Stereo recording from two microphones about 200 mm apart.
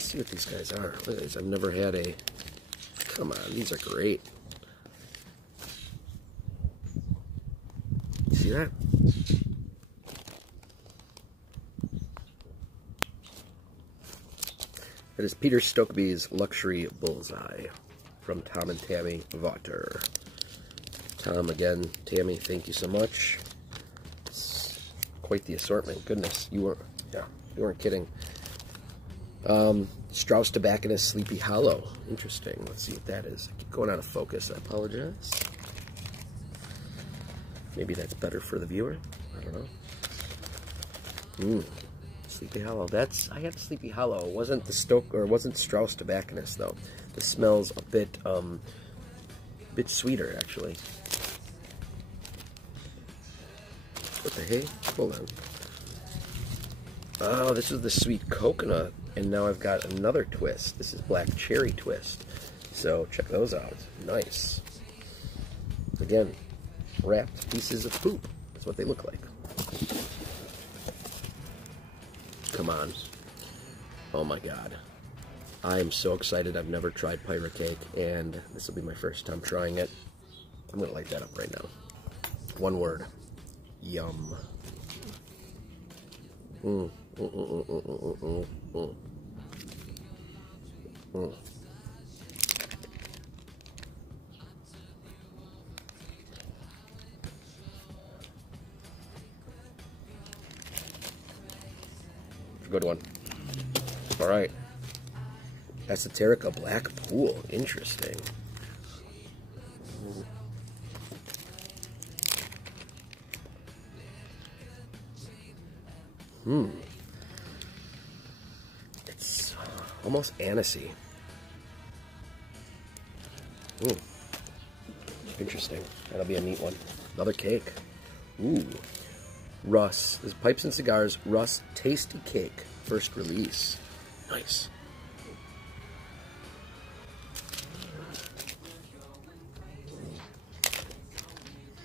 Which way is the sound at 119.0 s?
10° right (ahead or behind).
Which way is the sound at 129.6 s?
10° right (ahead or behind).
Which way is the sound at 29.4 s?
20° right (ahead or behind).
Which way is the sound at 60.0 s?
15° right (ahead or behind).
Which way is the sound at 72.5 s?
25° right (ahead or behind).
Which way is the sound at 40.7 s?
15° right (ahead or behind).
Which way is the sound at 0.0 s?
10° right (ahead or behind).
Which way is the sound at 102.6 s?
10° right (ahead or behind).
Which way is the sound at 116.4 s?
15° right (ahead or behind).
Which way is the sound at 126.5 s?
15° left (ahead or behind).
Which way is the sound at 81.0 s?
15° right (ahead or behind).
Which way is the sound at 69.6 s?
25° left (ahead or behind).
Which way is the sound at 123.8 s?
Centre (ahead or behind).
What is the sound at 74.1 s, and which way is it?
Speech, 25° right (ahead or behind).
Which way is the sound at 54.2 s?
20° right (ahead or behind).